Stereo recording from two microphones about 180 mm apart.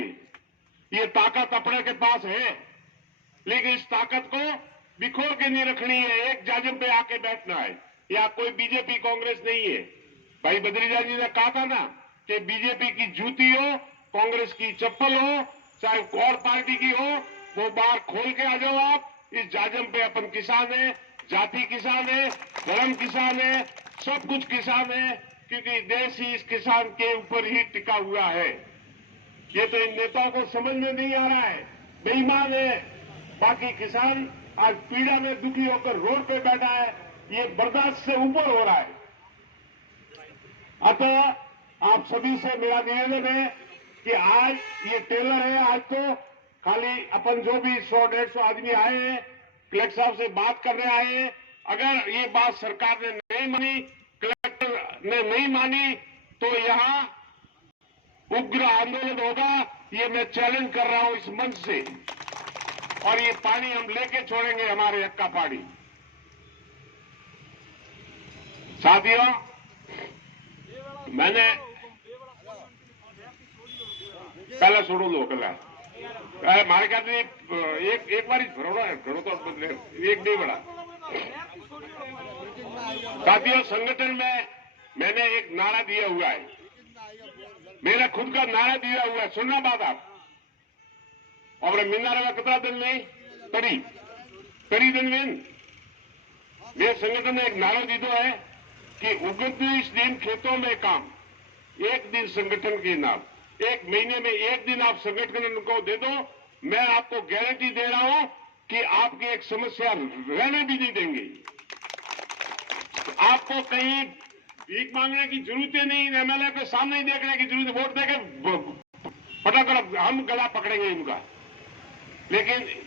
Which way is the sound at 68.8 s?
60° right (ahead or behind).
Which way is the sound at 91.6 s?
60° right (ahead or behind).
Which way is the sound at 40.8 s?
50° right (ahead or behind).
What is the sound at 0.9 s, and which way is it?
Speech, 60° right (ahead or behind).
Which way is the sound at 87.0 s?
30° right (ahead or behind).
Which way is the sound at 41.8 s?
50° right (ahead or behind).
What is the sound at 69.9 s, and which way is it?
Wild animals, 65° right (ahead or behind).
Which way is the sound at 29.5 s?
55° right (ahead or behind).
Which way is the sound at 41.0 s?
50° right (ahead or behind).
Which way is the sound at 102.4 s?
60° right (ahead or behind).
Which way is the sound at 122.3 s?
60° right (ahead or behind).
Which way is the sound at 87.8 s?
60° right (ahead or behind).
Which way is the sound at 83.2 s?
60° right (ahead or behind).